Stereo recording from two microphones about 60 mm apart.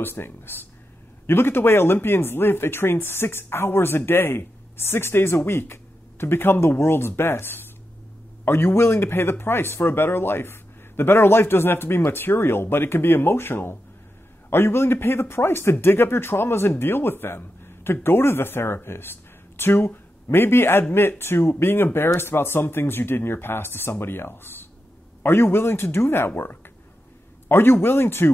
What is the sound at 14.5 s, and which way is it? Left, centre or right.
Speech, left.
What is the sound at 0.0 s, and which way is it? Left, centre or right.
Speech, left.